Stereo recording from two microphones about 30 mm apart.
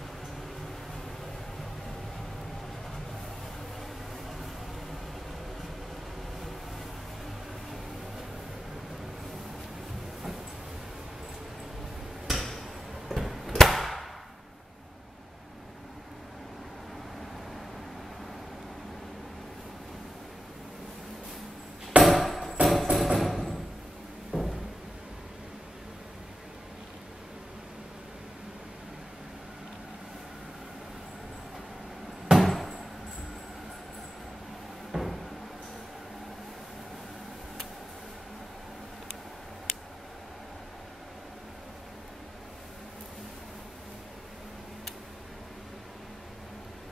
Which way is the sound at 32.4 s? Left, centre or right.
Centre.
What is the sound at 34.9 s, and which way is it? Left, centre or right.
Cupboard open or close, centre.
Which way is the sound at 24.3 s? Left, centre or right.
Centre.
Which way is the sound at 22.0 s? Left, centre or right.
Centre.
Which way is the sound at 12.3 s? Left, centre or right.
Centre.